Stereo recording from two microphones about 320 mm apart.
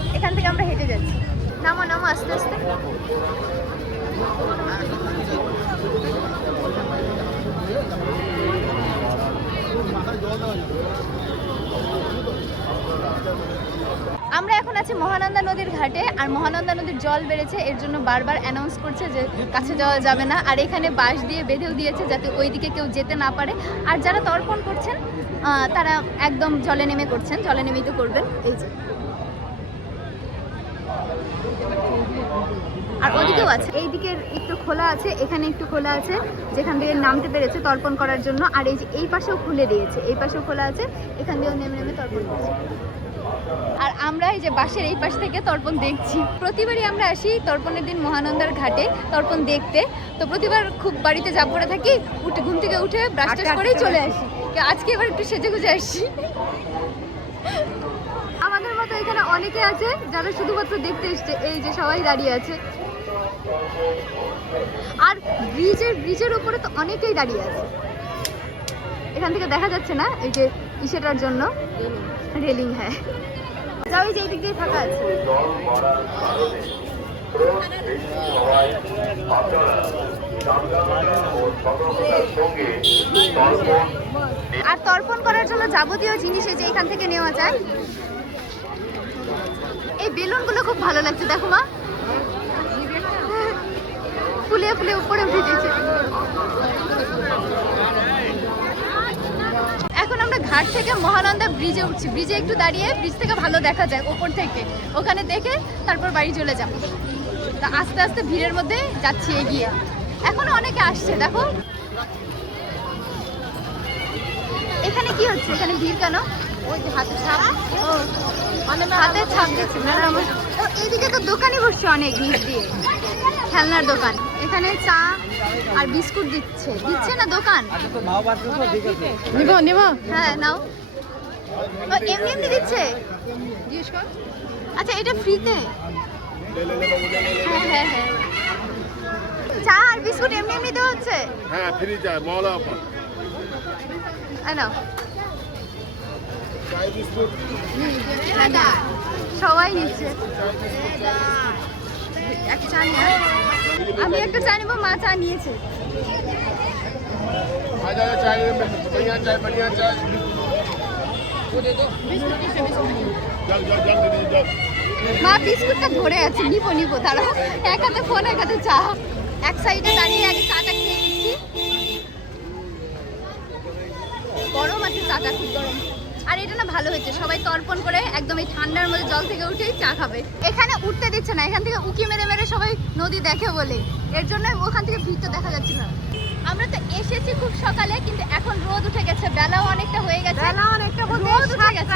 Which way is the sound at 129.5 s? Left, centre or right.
Right.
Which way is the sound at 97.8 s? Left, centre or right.
Left.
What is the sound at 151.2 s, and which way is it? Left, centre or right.
Speech, right.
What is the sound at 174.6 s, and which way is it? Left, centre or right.
Vehicle, centre.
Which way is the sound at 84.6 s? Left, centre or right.
Centre.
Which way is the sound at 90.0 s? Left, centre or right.
Centre.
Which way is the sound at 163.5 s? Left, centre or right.
Right.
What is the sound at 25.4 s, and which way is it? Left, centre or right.
Speech, centre.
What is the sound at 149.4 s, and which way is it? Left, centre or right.
A woman's voice, centre.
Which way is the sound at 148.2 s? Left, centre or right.
Right.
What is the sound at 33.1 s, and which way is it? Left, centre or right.
Speech, centre.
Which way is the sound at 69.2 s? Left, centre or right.
Centre.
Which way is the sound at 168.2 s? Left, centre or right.
Centre.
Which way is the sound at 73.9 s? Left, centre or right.
Centre.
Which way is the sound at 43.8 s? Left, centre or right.
Centre.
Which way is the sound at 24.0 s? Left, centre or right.
Centre.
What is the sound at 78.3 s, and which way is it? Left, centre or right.
Speech, right.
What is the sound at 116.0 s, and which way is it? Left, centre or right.
Speech, centre.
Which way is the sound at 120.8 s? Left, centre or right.
Centre.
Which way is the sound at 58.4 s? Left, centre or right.
Centre.